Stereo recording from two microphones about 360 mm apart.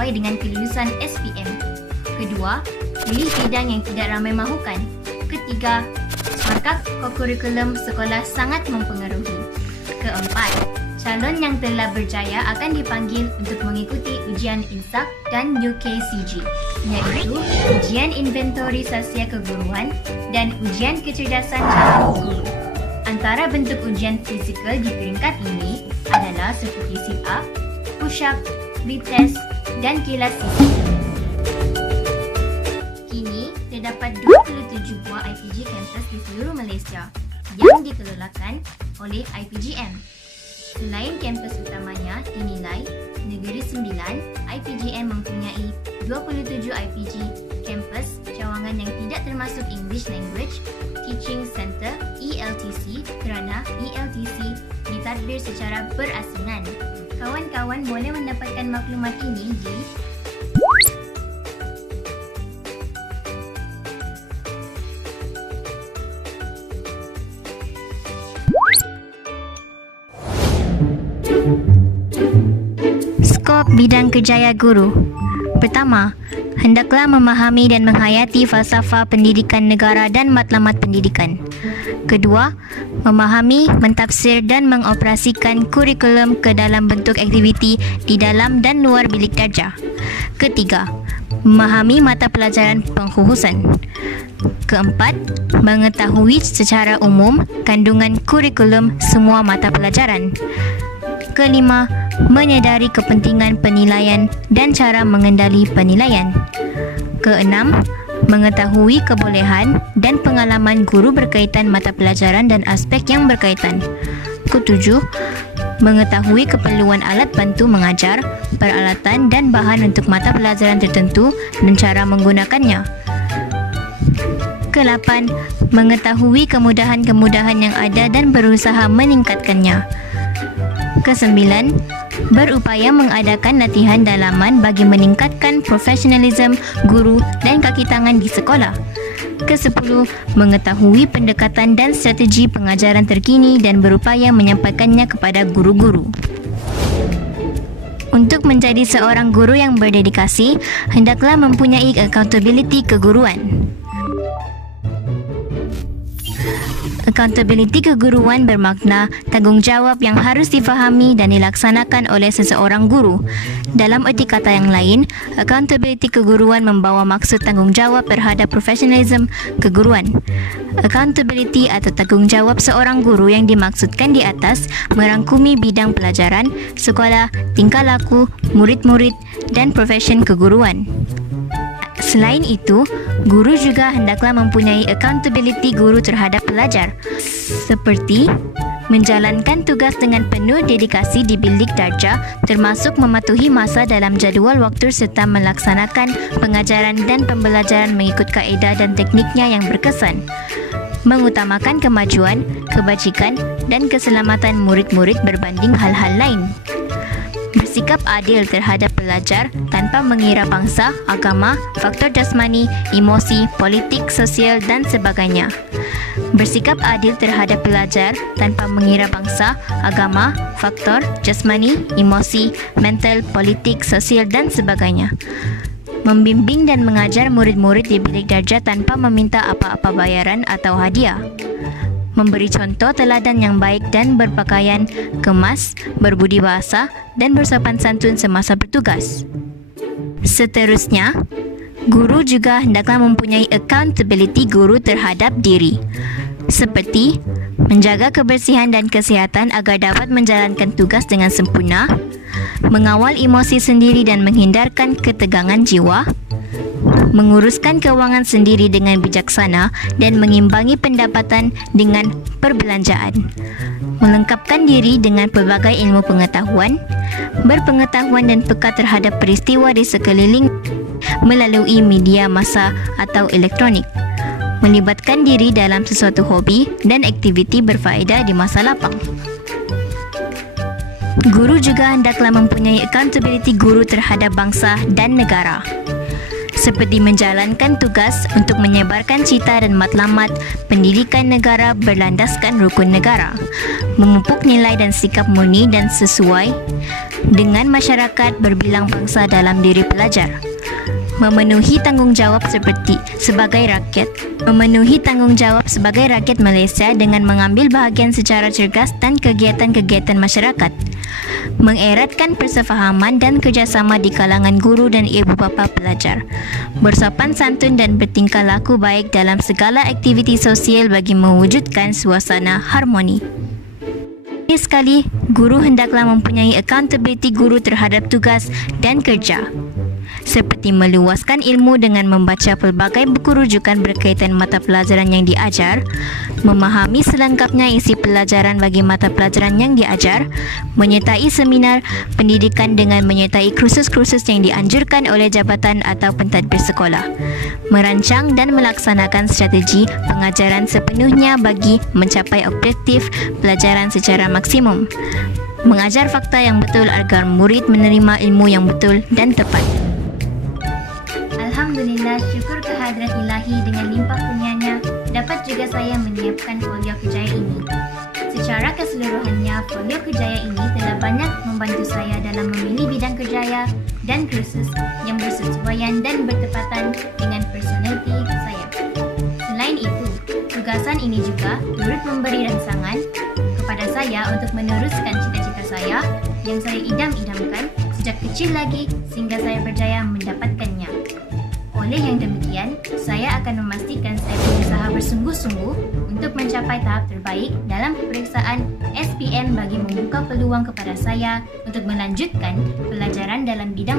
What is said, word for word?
dengan kelulusan S P M. Kedua, pilih bidang yang tidak ramai mahukan. Ketiga, markah kurikulum sekolah sangat mempengaruhi. Keempat, calon yang telah berjaya akan dipanggil untuk mengikuti ujian INSAK dan U K C G, iaitu ujian inventori sasiah keguruan dan ujian kecerdasan calon guru. Antara bentuk ujian fizikal di peringkat ini adalah seperti sit-up, push-up, retest dan kelas sisi. Kini, terdapat dua puluh tujuh buah I P G campus di seluruh Malaysia yang dikelolakan oleh I P G M. Selain kampus utamanya dinilai, Negeri Sembilan, I P G M mempunyai dua puluh tujuh I P G kampus cawangan yang tidak termasuk English Language Teaching Center E L T C kerana E L T C ditadbir secara berasingan. Kawan-kawan boleh mendapatkan maklumat ini di skop bidang kerjaya guru. Pertama, hendaklah memahami dan menghayati falsafah pendidikan negara dan matlamat pendidikan. Kedua, memahami, mentafsir dan mengoperasikan kurikulum ke dalam bentuk aktiviti di dalam dan luar bilik darjah. Ketiga, memahami mata pelajaran pengkhususan. Keempat, mengetahui secara umum kandungan kurikulum semua mata pelajaran. Kelima, menyedari kepentingan penilaian dan cara mengendali penilaian. Keenam, mengetahui kebolehan dan pengalaman guru berkaitan mata pelajaran dan aspek yang berkaitan. Ketujuh, mengetahui keperluan alat bantu mengajar, peralatan dan bahan untuk mata pelajaran tertentu dan cara menggunakannya. Kelapan, mengetahui kemudahan-kemudahan yang ada dan berusaha meningkatkannya. Kesembilan, berupaya mengadakan latihan dalaman bagi meningkatkan profesionalisme guru dan kaki tangan di sekolah. Kesepuluh, mengetahui pendekatan dan strategi pengajaran terkini dan berupaya menyampaikannya kepada guru-guru. Untuk menjadi seorang guru yang berdedikasi, hendaklah mempunyai accountability keguruan. Accountability keguruan bermakna tanggungjawab yang harus difahami dan dilaksanakan oleh seseorang guru. Dalam erti kata yang lain, accountability keguruan membawa maksud tanggungjawab terhadap profesionalisme keguruan. Accountability atau tanggungjawab seorang guru yang dimaksudkan di atas merangkumi bidang pelajaran, sekolah, tingkah laku, murid-murid dan profesion keguruan. Selain itu, guru juga hendaklah mempunyai accountability guru terhadap pelajar, seperti menjalankan tugas dengan penuh dedikasi di bilik darjah, termasuk mematuhi masa dalam jadual waktu serta melaksanakan pengajaran dan pembelajaran mengikut kaedah dan tekniknya yang berkesan. Mengutamakan kemajuan, kebajikan dan keselamatan murid-murid berbanding hal-hal lain. Bersikap adil terhadap pelajar tanpa mengira bangsa, agama, faktor jasmani, emosi, politik, sosial dan sebagainya. Bersikap adil terhadap pelajar tanpa mengira bangsa, agama, faktor jasmani, emosi, mental, politik, sosial dan sebagainya. Membimbing dan mengajar murid-murid di bilik darjah tanpa meminta apa-apa bayaran atau hadiah. Memberi contoh teladan yang baik dan berpakaian kemas, berbudi bahasa dan bersopan santun semasa bertugas. Seterusnya, guru juga hendaklah mempunyai accountability guru terhadap diri, seperti menjaga kebersihan dan kesihatan agar dapat menjalankan tugas dengan sempurna, mengawal emosi sendiri dan menghindarkan ketegangan jiwa, menguruskan keuangan sendiri dengan bijaksana dan mengimbangi pendapatan dengan perbelanjaan, melengkapkan diri dengan pelbagai ilmu pengetahuan, berpengetahuan dan peka terhadap peristiwa di sekeliling melalui media massa atau elektronik, melibatkan diri dalam sesuatu hobi dan aktiviti berfaedah di masa lapang. Guru juga hendaklah mempunyai accountability guru terhadap bangsa dan negara, seperti menjalankan tugas untuk menyebarkan cita dan matlamat pendidikan negara berlandaskan rukun negara, memupuk nilai dan sikap murni dan sesuai dengan masyarakat berbilang bangsa dalam diri pelajar, memenuhi tanggungjawab seperti sebagai rakyat, memenuhi tanggungjawab sebagai rakyat Malaysia dengan mengambil bahagian secara cergas dan kegiatan-kegiatan masyarakat, mengeratkan persefahaman dan kerjasama di kalangan guru dan ibu bapa pelajar, bersopan santun dan bertingkah laku baik dalam segala aktiviti sosial bagi mewujudkan suasana harmoni. Sekali, guru hendaklah mempunyai accountability guru terhadap tugas dan kerja, seperti meluaskan ilmu dengan membaca pelbagai buku rujukan berkaitan mata pelajaran yang diajar, memahami selengkapnya isi pelajaran bagi mata pelajaran yang diajar, menyertai seminar pendidikan dengan menyertai kursus-kursus yang dianjurkan oleh jabatan atau pentadbir sekolah, merancang dan melaksanakan strategi pengajaran sepenuhnya bagi mencapai objektif pelajaran secara maksimum, mengajar fakta yang betul agar murid menerima ilmu yang betul dan tepat. Alhamdulillah, syukur kehadrat ilahi dengan limpah kurnianya dapat juga saya menyiapkan folio kerjaya ini. Secara keseluruhannya, folio kerjaya ini telah banyak membantu saya dalam memilih bidang kerjaya dan kursus yang bersesuaian dan bertepatan dengan personaliti saya. Selain itu, tugasan ini juga turut memberi rangsangan kepada saya untuk meneruskan cita-cita saya yang saya idam-idamkan sejak kecil lagi sehingga saya berjaya mendapatkannya. Oleh yang demikian, saya akan memastikan saya berusaha bersungguh-sungguh untuk mencapai tahap terbaik dalam peperiksaan S P M bagi membuka peluang kepada saya untuk melanjutkan pelajaran dalam bidang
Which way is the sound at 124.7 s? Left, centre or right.
Left.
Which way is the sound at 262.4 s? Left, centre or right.
Left.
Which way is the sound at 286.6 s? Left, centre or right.
Left.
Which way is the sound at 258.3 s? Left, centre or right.
Left.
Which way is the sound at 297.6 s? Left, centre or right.
Left.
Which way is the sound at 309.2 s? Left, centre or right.
Left.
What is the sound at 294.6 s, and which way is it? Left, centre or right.
Speech, left.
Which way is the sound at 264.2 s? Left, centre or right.
Left.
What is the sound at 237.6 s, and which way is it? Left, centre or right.
Speech, left.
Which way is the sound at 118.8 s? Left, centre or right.
Left.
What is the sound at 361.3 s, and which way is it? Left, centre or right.
Music, centre.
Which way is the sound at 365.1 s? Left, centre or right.
Centre.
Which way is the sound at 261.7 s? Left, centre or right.
Left.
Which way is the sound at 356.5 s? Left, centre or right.
Left.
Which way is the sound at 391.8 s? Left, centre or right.
Centre.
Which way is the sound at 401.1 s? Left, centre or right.
Centre.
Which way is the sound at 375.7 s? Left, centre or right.
Centre.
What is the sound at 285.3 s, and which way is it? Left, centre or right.
Speech, left.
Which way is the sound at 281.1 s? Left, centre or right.
Left.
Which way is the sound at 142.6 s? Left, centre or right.
Left.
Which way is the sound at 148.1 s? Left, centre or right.
Right.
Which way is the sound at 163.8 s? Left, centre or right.
Right.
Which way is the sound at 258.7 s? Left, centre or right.
Left.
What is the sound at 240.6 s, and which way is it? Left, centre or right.
A woman's voice, left.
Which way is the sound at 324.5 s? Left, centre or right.
Left.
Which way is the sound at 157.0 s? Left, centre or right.
Right.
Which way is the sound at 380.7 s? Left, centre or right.
Centre.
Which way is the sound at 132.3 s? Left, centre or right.
Left.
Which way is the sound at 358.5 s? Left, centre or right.
Left.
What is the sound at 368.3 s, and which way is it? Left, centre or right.
Music, centre.